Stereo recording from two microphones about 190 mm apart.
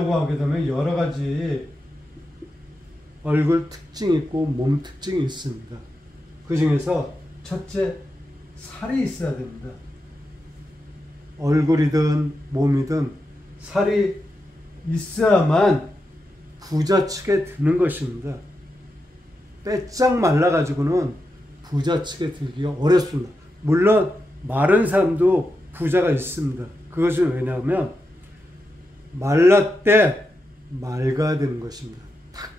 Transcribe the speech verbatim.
하게 되면 여러 가지 얼굴 특징이 있고 몸 특징이 있습니다. 그 중에서 첫째, 살이 있어야 됩니다. 얼굴이든 몸이든 살이 있어야만 부자축에 드는 것입니다. 빼짝 말라가지고는 부자축에 들기가 어렵습니다. 물론 마른 사람도 부자가 있습니다. 그것은 왜냐하면 말랐 때 맑아야 되는 것입니다. 탁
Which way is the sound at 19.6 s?
20° right (ahead or behind).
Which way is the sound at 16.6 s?
20° right (ahead or behind).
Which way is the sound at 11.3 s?
15° right (ahead or behind).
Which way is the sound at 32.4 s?
20° right (ahead or behind).